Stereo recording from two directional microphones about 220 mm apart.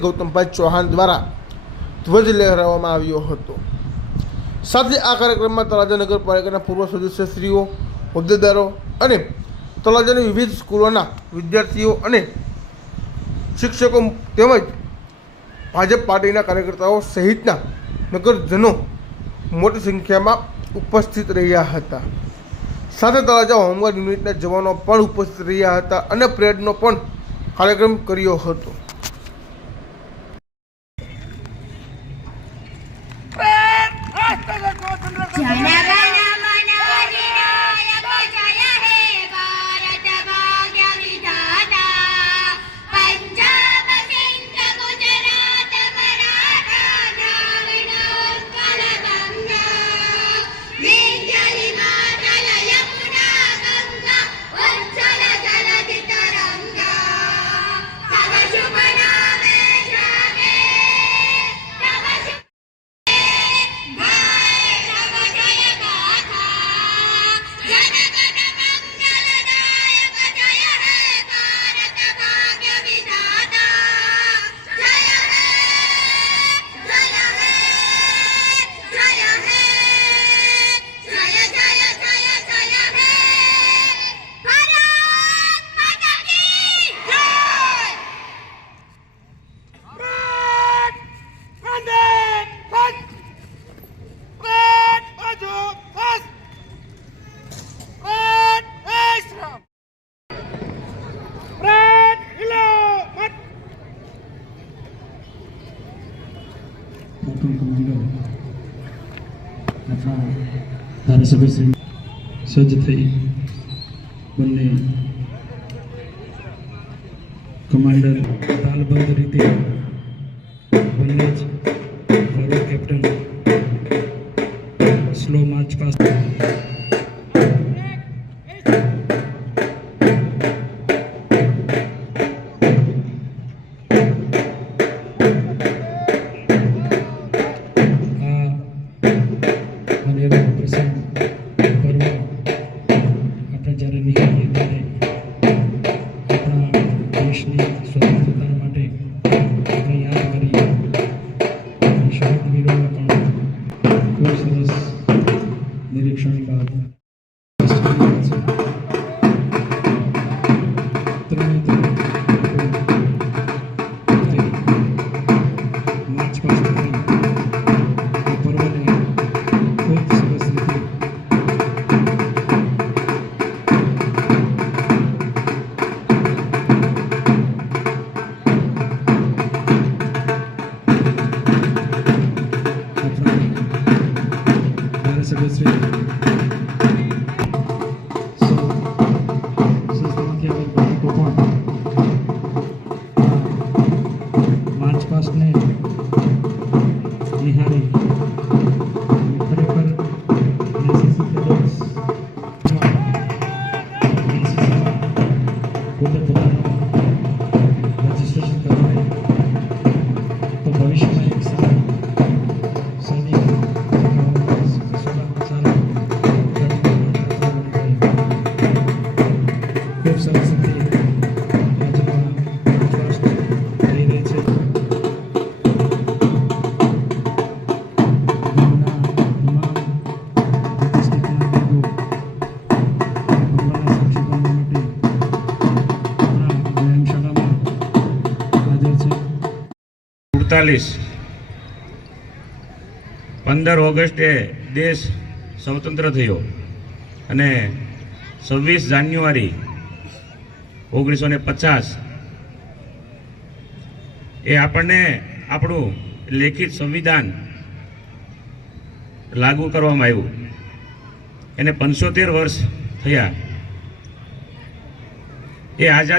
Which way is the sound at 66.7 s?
40° right (ahead or behind).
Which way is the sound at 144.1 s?
50° right (ahead or behind).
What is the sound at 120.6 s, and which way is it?
Music, 60° right (ahead or behind).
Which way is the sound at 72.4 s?
45° right (ahead or behind).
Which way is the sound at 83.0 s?
20° right (ahead or behind).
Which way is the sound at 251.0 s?
60° right (ahead or behind).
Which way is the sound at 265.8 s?
60° right (ahead or behind).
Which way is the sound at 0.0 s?
15° left (ahead or behind).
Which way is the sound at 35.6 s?
10° right (ahead or behind).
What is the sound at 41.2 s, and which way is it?
Child singing, 10° left (ahead or behind).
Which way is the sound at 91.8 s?
50° right (ahead or behind).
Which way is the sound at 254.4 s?
60° right (ahead or behind).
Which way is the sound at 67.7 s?
40° right (ahead or behind).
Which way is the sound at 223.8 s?
55° right (ahead or behind).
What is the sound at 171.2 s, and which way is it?
Music, 40° right (ahead or behind).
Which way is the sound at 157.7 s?
25° right (ahead or behind).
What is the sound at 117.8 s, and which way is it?
A man's voice, 50° right (ahead or behind).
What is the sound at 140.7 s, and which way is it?
Music, 55° right (ahead or behind).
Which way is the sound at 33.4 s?
Centre (ahead or behind).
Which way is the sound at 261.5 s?
55° right (ahead or behind).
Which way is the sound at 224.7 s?
25° left (ahead or behind).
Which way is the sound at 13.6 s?
15° left (ahead or behind).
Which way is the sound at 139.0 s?
55° right (ahead or behind).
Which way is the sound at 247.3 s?
60° right (ahead or behind).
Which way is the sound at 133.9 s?
55° right (ahead or behind).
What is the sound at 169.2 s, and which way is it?
Music, 40° right (ahead or behind).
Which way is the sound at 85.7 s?
30° right (ahead or behind).